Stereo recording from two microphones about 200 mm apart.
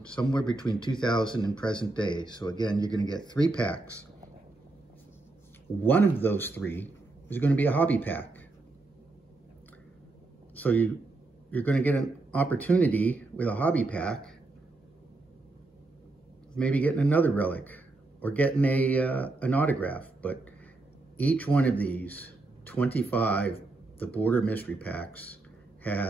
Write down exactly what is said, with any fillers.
somewhere between two thousand and present day. So again, you're going to get three packs. One of those three is going to be a hobby pack. So you, you're going to get an opportunity with a hobby pack, maybe getting another relic or getting a uh, an autograph. But each one of these twenty-five, the Border Mystery Packs, has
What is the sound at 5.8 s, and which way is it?
A man's voice, 10° left (ahead or behind).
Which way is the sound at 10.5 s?
10° left (ahead or behind).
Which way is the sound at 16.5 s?
5° left (ahead or behind).